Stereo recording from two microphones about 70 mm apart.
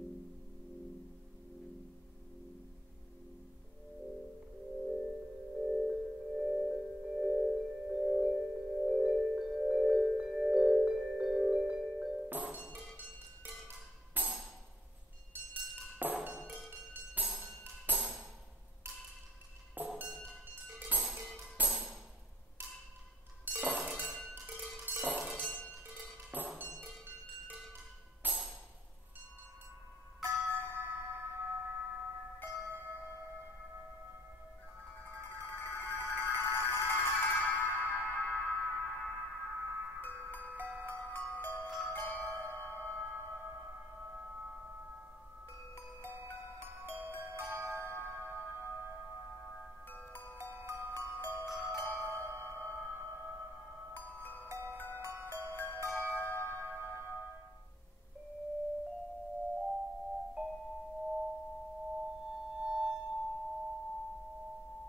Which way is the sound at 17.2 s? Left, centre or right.
Right.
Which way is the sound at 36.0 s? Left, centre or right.
Left.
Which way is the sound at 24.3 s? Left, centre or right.
Right.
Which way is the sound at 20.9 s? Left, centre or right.
Right.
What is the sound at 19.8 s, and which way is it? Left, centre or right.
Music, right.